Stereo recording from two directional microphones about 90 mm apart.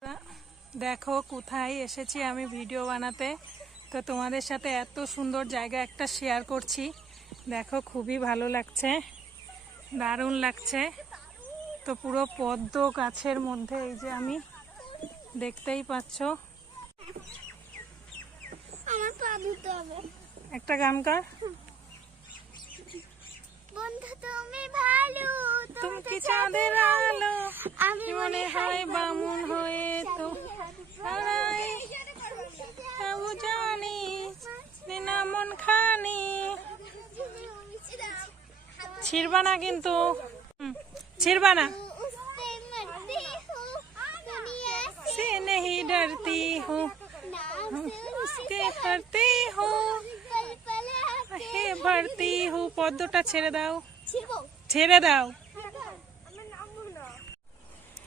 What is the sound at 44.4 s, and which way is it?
Children playing, 10° left (ahead or behind).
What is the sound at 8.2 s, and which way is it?
Speech, 20° left (ahead or behind).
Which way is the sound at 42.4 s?
10° left (ahead or behind).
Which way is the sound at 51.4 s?
Centre (ahead or behind).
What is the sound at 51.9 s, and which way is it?
Speech, 10° right (ahead or behind).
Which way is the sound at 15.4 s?
10° left (ahead or behind).